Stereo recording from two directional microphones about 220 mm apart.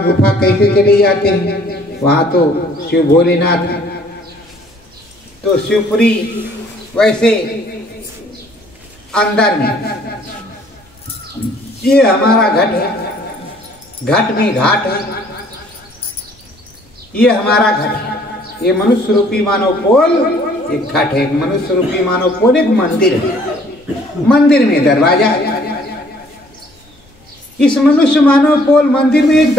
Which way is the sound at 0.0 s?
45° left (ahead or behind).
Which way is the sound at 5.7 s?
5° left (ahead or behind).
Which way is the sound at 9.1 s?
5° left (ahead or behind).